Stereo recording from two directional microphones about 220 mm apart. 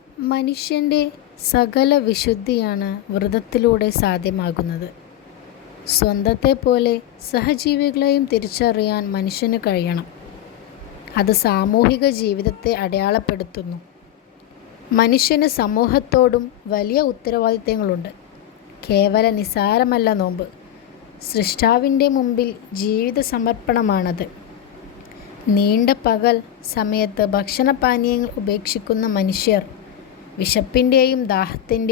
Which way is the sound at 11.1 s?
45° left (ahead or behind).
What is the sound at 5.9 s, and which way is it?
A woman's voice, 45° left (ahead or behind).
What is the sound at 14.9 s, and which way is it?
A woman's voice, 45° left (ahead or behind).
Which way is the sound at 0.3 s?
50° left (ahead or behind).